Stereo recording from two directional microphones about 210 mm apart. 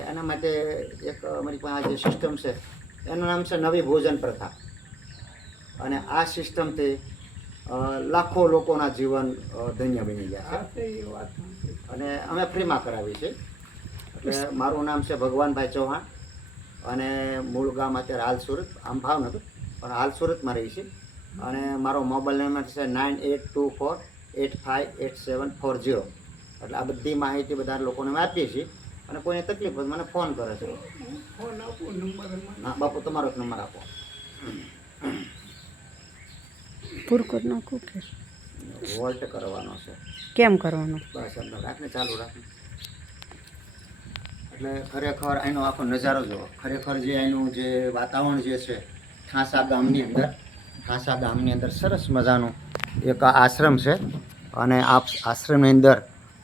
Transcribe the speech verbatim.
એના માટે એક અમારી પાસે જે સિસ્ટમ છે એનું નામ છે નવી ભોજન પ્રથા. અને આ સિસ્ટમથી લાખો લોકોના જીવન ધન્ય બની ગયા છે અને અમે ફ્રીમાં કરાવી છે. એટલે મારું નામ છે ભગવાનભાઈ ચૌહાણ અને મૂળ ગામ અત્યારે હાલ સુરત, આમ ભાવનગર પણ હાલ સુરતમાં રહી છે. અને મારો મોબાઈલ નંબર છે nine eight two four eight five eight seven four zero. એટલે આ બધી માહિતી બધા લોકોને અમે આપીએ છીએ અને કોઈને તકલીફ હોય મને ફોન કરે છે. હા બાપુ તમારો એક નંબર આપો. પૂરું કરી નાખું કે વોલ્ટ કરવાનો છે? કેમ કરવાનો? બસ એમ રાખને, ચાલુ રાખને. એટલે ખરેખર અહીંનો આખો નજારો જુઓ. ખરેખર જે અહીંનું જે વાતાવરણ જે છે ઠાંસા ગામની અંદર, ઠાંસા ગામની અંદર સરસ મજાનું એક આશ્રમ છે. અને આ આશ્રમની અંદર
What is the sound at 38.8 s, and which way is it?
Speech, 10° right (ahead or behind).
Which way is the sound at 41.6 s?
10° left (ahead or behind).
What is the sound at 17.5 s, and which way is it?
Speech, 15° left (ahead or behind).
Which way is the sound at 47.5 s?
50° right (ahead or behind).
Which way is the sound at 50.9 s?
35° right (ahead or behind).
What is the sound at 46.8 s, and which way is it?
A man's voice, 30° right (ahead or behind).